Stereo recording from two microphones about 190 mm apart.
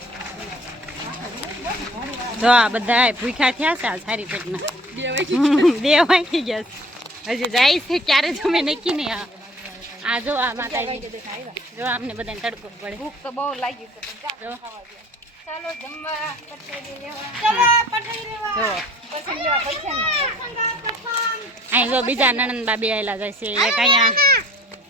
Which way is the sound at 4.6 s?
70° right (ahead or behind).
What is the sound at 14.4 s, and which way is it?
Speech, 10° right (ahead or behind).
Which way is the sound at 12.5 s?
5° right (ahead or behind).